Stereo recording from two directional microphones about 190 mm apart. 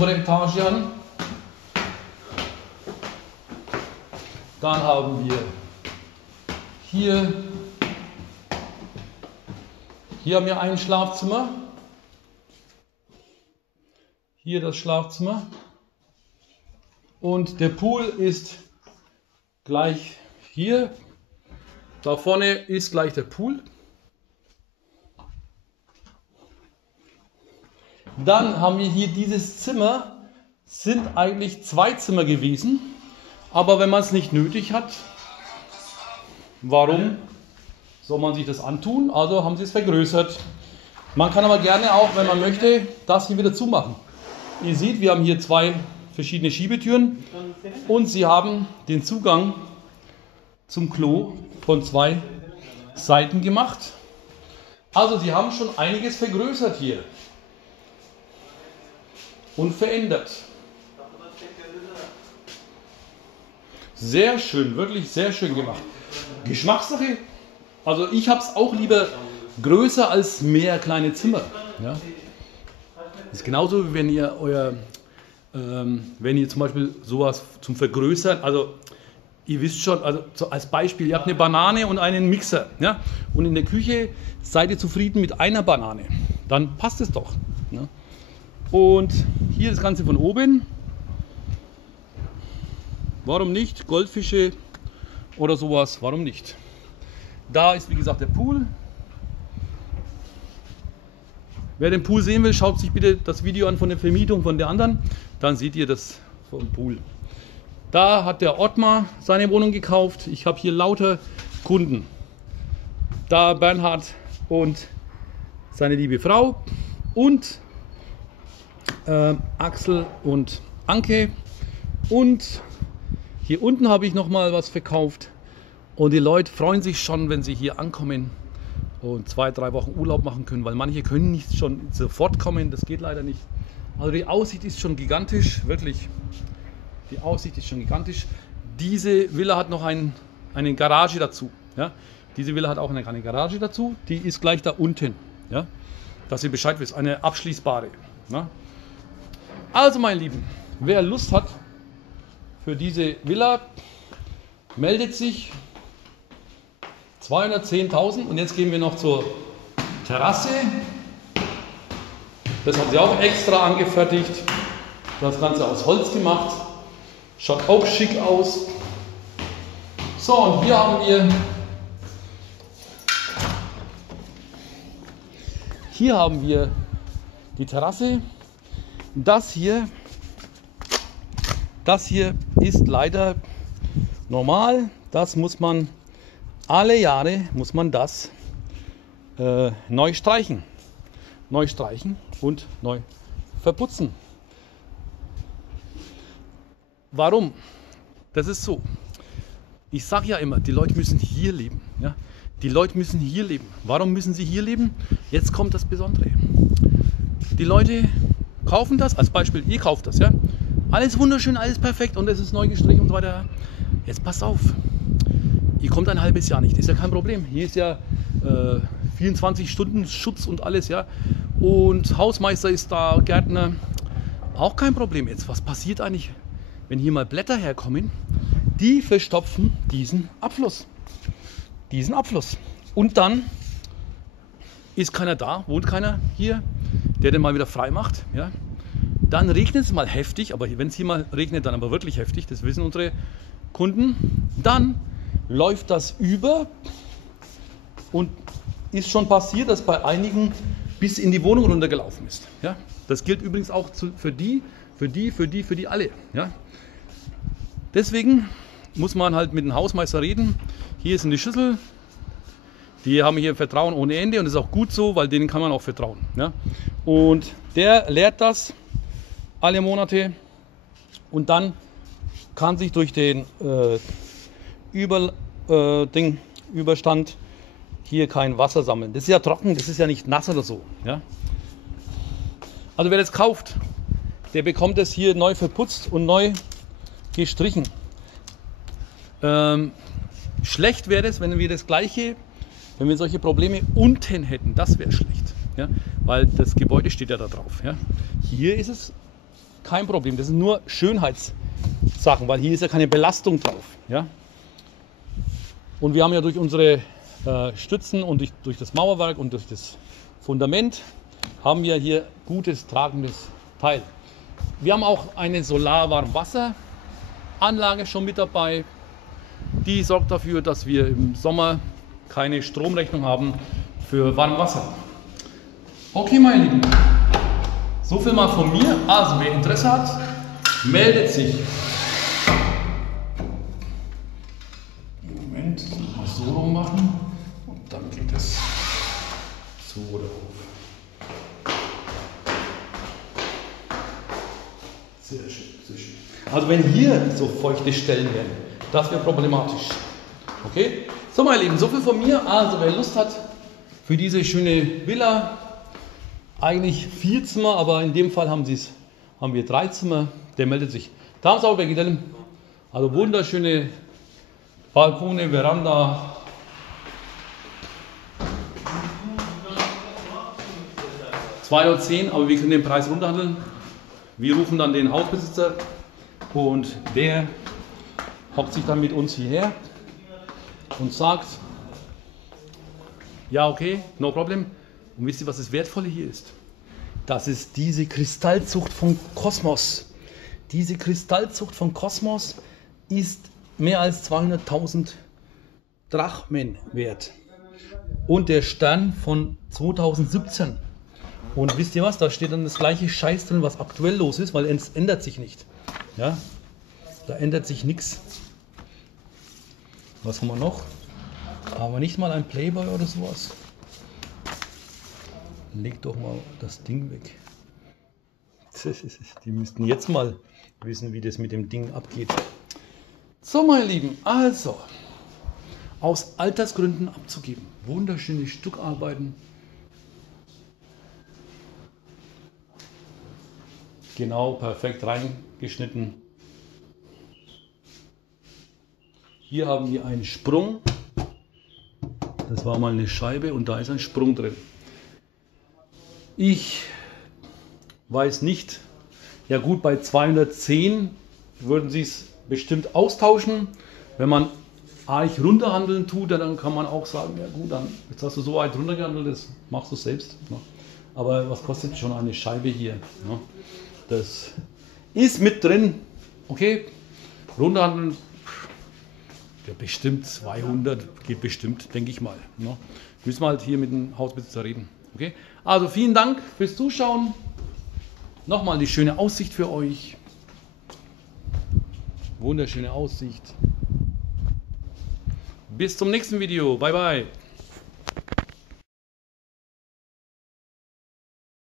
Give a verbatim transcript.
Tanciani. Dann haben wir hier, hier haben wir ein Schlafzimmer. Hier das Schlafzimmer. Und der Pool ist gleich hier. Da vorne ist gleich der Pool. Dann haben wir hier dieses Zimmer, sind eigentlich zwei Zimmer gewesen, aber wenn man es nicht nötig hat, warum soll man sich das antun? Also haben sie es vergrößert. Man kann aber gerne auch, wenn man möchte, das hier wieder zumachen. Ihr seht, wir haben hier zwei verschiedene Schiebetüren und sie haben den Zugang zum Klo von zwei Seiten gemacht. Also sie haben schon einiges vergrößert hier. Und verändert. Sehr schön, wirklich sehr schön gemacht. Geschmackssache. Also ich habe es auch lieber größer als mehr kleine Zimmer. Ja. Das ist genauso, wie wenn ihr euer, ähm, wenn ihr zum Beispiel sowas zum Vergrößern, also ihr wisst schon, also als Beispiel, ihr habt eine Banane und einen Mixer. Ja, und in der Küche seid ihr zufrieden mit einer Banane. Dann passt es doch. Ja. Und hier das Ganze von oben. Warum nicht? Goldfische oder sowas, warum nicht? Da ist wie gesagt der Pool. Wer den Pool sehen will, schaut sich bitte das Video an von der Vermietung von der anderen. Dann seht ihr das vom Pool. Da hat der Ottmar seine Wohnung gekauft. Ich habe hier lauter Kunden. Da Bernhard und seine liebe Frau und Äh, Axel und Anke. Und hier unten habe ich noch mal was verkauft und die Leute freuen sich schon, wenn sie hier ankommen und zwei, drei Wochen Urlaub machen können, weil manche können nicht schon sofort kommen, das geht leider nicht. Also die Aussicht ist schon gigantisch, wirklich. Die Aussicht ist schon gigantisch. Diese Villa hat noch ein, eine Garage dazu. Ja? Diese Villa hat auch eine, eine Garage dazu, die ist gleich da unten. Ja? Dass ihr Bescheid wisst, eine abschließbare. Ja? Also meine Lieben, wer Lust hat für diese Villa, meldet sich. zweihundertzehntausend und jetzt gehen wir noch zur Terrasse. Das haben sie auch extra angefertigt. Das Ganze aus Holz gemacht. Schaut auch schick aus. So, und hier haben wir hier haben wir die Terrasse. Das hier, das hier ist leider normal. Das muss man alle Jahre muss man das äh, neu streichen, neu streichen und neu verputzen. Warum? Das ist so. Ich sage ja immer, die Leute müssen hier leben. Ja? Die Leute müssen hier leben. Warum müssen sie hier leben? Jetzt kommt das Besondere. Die Leute kaufen das, als Beispiel, ihr kauft das, ja. Alles wunderschön, alles perfekt und es ist neu gestrichen und so weiter. Jetzt passt auf, ihr kommt ein halbes Jahr nicht, ist ja kein Problem. Hier ist ja äh, vierundzwanzig Stunden Schutz und alles, ja. Und Hausmeister ist da, Gärtner, auch kein Problem. Jetzt, was passiert eigentlich, wenn hier mal Blätter herkommen? Die verstopfen diesen Abfluss. Diesen Abfluss. Und dann ist keiner da, wohnt keiner hier, der den mal wieder frei macht. Ja. Dann regnet es mal heftig, aber wenn es hier mal regnet, dann aber wirklich heftig, das wissen unsere Kunden. Dann läuft das über und ist schon passiert, dass bei einigen bis in die Wohnung runtergelaufen ist. Ja? Das gilt übrigens auch zu, für die, für die, für die, für die alle. Ja? Deswegen muss man halt mit dem Hausmeister reden. Hier ist eine Schüssel. Die haben hier Vertrauen ohne Ende und das ist auch gut so, weil denen kann man auch vertrauen. Ja? Und der leert das alle Monate und dann kann sich durch den äh, Über, äh, Ding, Überstand hier kein Wasser sammeln. Das ist ja trocken, das ist ja nicht nass oder so. Ja? Also wer das kauft, der bekommt es hier neu verputzt und neu gestrichen. Ähm, schlecht wäre es, wenn wir das gleiche, wenn wir solche Probleme unten hätten. Das wäre schlecht, ja? Weil das Gebäude steht ja da drauf. Ja? Hier ist es kein Problem, das sind nur Schönheitssachen, weil hier ist ja keine Belastung drauf. Ja? Und wir haben ja durch unsere äh, Stützen und durch, durch das Mauerwerk und durch das Fundament haben wir hier gutes, tragendes Teil. Wir haben auch eine Solarwarmwasseranlage schon mit dabei. Die sorgt dafür, dass wir im Sommer keine Stromrechnung haben für Warmwasser. Okay, meine Lieben, so viel mal von mir. Also wer Interesse hat, meldet sich. Moment, mal so rum machen und dann geht es zu oder auf. Sehr schön, sehr schön. Also wenn hier so feuchte Stellen wären, das wäre problematisch. Okay? So meine Lieben, so viel von mir. Also wer Lust hat für diese schöne Villa, eigentlich vier Zimmer, aber in dem Fall haben, sie's, haben wir drei Zimmer, der meldet sich. Damen sauber gidelim. Also wunderschöne Balkone, Veranda. zwei Euro zehn, aber wir können den Preis runterhandeln. Wir rufen dann den Hausbesitzer und der hockt sich dann mit uns hierher und sagt, ja okay, no problem. Und wisst ihr, was das Wertvolle hier ist? Das ist diese Kristallzucht von Kosmos. Diese Kristallzucht von Kosmos ist mehr als zweihunderttausend Drachmen wert. Und der Stern von zweitausendsiebzehn. Und wisst ihr was? Da steht dann das gleiche Scheiß drin, was aktuell los ist, weil es ändert sich nicht. Ja? Da ändert sich nichts. Was haben wir noch? Haben wir nicht mal ein Playboy oder sowas? Leg doch mal das Ding weg. Die müssten jetzt mal wissen, wie das mit dem Ding abgeht. So meine Lieben, also aus Altersgründen abzugeben. Wunderschöne Stuckarbeiten. Genau, perfekt reingeschnitten. Hier haben wir einen Sprung. Das war mal eine Scheibe und da ist ein Sprung drin. Ich weiß nicht, ja gut, bei zweihundertzehn würden sie es bestimmt austauschen. Wenn man arg runterhandeln tut, dann kann man auch sagen, ja gut, dann jetzt hast du so weit runtergehandelt, das machst du selbst. Ne? Aber was kostet schon eine Scheibe hier? Ne? Das ist mit drin. Okay, runterhandeln, ja, bestimmt zweihundert, geht bestimmt, denke ich mal. Ne? Müssen wir halt hier mit dem Hausbesitzer reden. Okay? Also vielen Dank fürs Zuschauen. Nochmal die schöne Aussicht für euch. Wunderschöne Aussicht. Bis zum nächsten Video. Bye bye.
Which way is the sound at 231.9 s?
10° right (ahead or behind).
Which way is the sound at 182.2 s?
10° right (ahead or behind).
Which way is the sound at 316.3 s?
25° right (ahead or behind).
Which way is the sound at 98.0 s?
20° right (ahead or behind).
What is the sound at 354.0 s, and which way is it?
A man's voice, 25° right (ahead or behind).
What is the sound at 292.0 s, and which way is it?
Speech, 20° right (ahead or behind).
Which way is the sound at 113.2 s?
40° right (ahead or behind).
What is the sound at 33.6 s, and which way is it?
A man's voice, centre (ahead or behind).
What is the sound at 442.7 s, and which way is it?
Speech, 5° right (ahead or behind).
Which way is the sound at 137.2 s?
50° right (ahead or behind).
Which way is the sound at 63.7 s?
15° right (ahead or behind).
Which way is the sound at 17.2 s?
20° right (ahead or behind).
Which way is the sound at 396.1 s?
25° right (ahead or behind).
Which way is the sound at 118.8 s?
50° right (ahead or behind).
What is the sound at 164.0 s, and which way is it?
Speech, 25° right (ahead or behind).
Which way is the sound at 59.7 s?
40° right (ahead or behind).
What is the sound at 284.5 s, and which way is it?
Speech, 40° right (ahead or behind).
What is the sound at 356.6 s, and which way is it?
A man's voice, 20° right (ahead or behind).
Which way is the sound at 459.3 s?
30° right (ahead or behind).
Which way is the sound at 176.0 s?
20° right (ahead or behind).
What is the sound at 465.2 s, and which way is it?
Speech, 15° right (ahead or behind).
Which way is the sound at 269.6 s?
25° right (ahead or behind).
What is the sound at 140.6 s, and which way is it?
Speech, 5° right (ahead or behind).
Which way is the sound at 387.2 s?
20° right (ahead or behind).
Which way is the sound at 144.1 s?
40° right (ahead or behind).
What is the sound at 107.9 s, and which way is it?
A man's voice, 40° right (ahead or behind).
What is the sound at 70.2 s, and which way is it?
Speech, 25° right (ahead or behind).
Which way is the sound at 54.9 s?
30° right (ahead or behind).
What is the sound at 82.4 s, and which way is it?
Speech, centre (ahead or behind).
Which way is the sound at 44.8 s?
40° right (ahead or behind).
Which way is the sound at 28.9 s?
25° right (ahead or behind).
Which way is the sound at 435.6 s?
25° right (ahead or behind).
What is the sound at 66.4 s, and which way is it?
Speech, 35° right (ahead or behind).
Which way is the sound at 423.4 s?
20° right (ahead or behind).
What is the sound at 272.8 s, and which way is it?
Speech, 15° right (ahead or behind).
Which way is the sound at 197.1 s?
Centre (ahead or behind).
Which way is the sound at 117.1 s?
50° right (ahead or behind).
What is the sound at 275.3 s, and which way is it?
Speech, 15° right (ahead or behind).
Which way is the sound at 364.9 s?
30° right (ahead or behind).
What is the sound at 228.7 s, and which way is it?
Speech, 45° right (ahead or behind).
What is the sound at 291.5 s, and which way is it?
Speech, 40° right (ahead or behind).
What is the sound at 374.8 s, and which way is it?
A man's voice, 10° right (ahead or behind).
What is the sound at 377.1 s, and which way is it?
Speech, 35° right (ahead or behind).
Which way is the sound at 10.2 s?
15° right (ahead or behind).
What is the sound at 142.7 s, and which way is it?
A man's voice, 35° right (ahead or behind).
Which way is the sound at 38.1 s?
40° right (ahead or behind).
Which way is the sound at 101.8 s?
Centre (ahead or behind).